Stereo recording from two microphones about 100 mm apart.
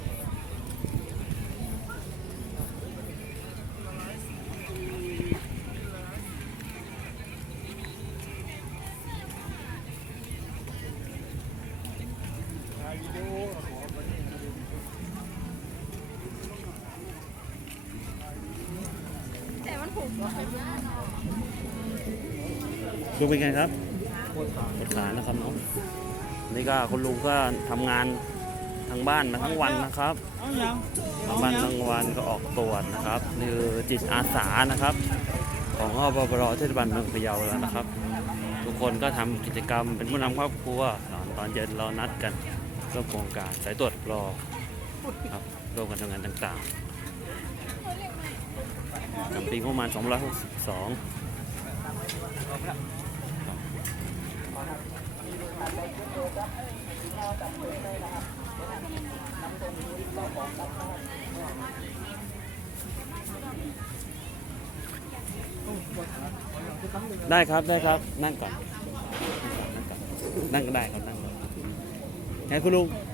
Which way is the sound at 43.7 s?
Centre (ahead or behind).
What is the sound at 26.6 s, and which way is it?
Speech, 30° left (ahead or behind).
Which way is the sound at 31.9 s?
25° left (ahead or behind).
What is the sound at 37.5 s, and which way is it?
Speech, 10° left (ahead or behind).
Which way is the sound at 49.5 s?
15° left (ahead or behind).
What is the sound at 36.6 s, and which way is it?
Speech, 30° left (ahead or behind).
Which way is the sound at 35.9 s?
35° left (ahead or behind).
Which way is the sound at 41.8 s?
10° left (ahead or behind).